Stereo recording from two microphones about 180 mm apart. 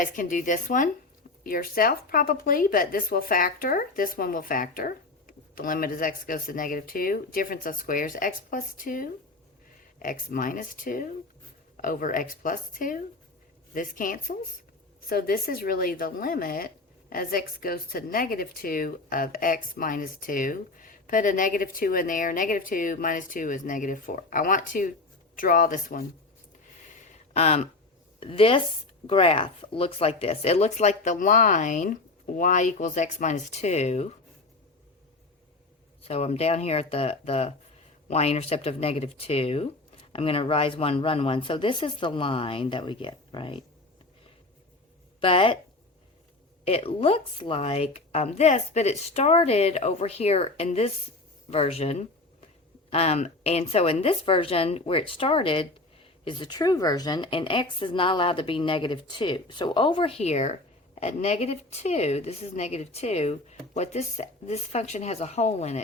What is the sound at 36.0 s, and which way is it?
Speech, 35° left (ahead or behind).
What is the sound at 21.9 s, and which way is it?
Speech, 50° left (ahead or behind).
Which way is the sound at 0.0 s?
45° left (ahead or behind).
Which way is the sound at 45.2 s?
30° left (ahead or behind).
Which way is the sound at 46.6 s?
35° left (ahead or behind).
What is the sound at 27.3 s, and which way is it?
Speech, 35° left (ahead or behind).